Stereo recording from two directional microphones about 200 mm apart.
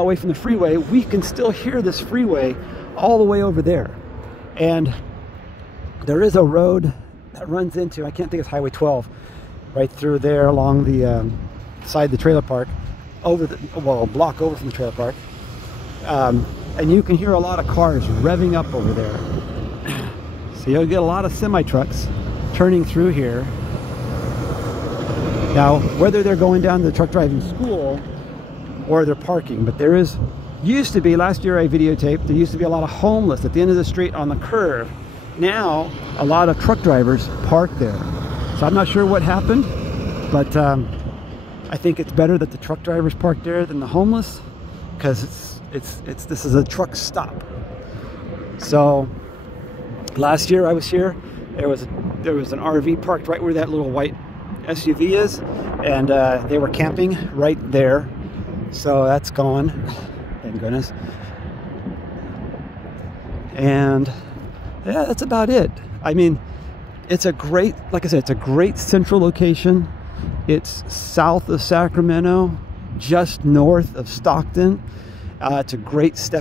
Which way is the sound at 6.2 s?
15° left (ahead or behind).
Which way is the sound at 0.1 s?
Centre (ahead or behind).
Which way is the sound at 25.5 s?
5° left (ahead or behind).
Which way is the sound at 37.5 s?
5° left (ahead or behind).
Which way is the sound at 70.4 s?
5° left (ahead or behind).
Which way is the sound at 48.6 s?
5° right (ahead or behind).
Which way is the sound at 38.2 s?
10° left (ahead or behind).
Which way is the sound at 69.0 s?
30° left (ahead or behind).